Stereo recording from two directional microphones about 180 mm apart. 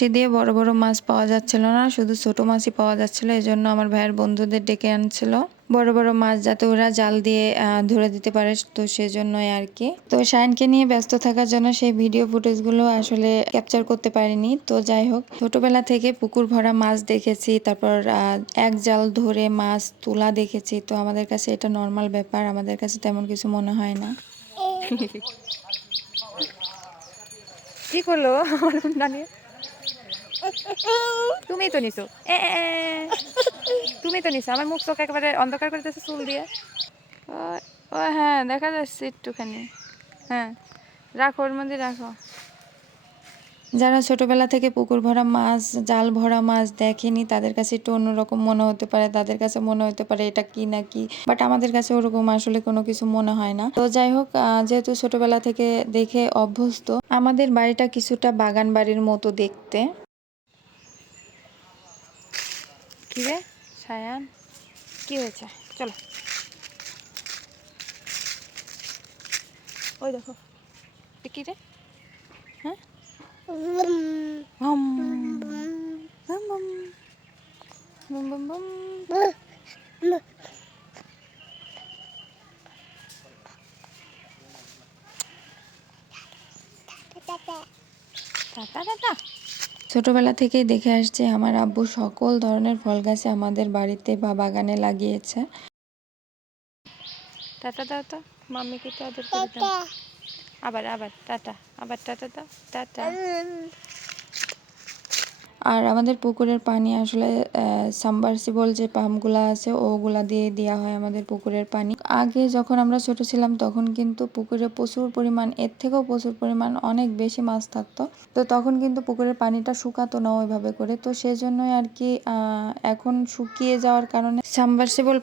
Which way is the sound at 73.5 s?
5° right (ahead or behind).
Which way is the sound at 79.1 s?
5° left (ahead or behind).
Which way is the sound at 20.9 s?
35° right (ahead or behind).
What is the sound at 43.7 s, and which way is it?
Speech, 40° right (ahead or behind).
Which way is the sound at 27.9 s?
15° left (ahead or behind).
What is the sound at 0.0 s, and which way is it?
Speech, 50° right (ahead or behind).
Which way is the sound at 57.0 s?
40° right (ahead or behind).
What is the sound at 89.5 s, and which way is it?
Speech, 55° right (ahead or behind).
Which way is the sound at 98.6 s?
5° right (ahead or behind).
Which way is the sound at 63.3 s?
10° left (ahead or behind).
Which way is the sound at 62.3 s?
60° right (ahead or behind).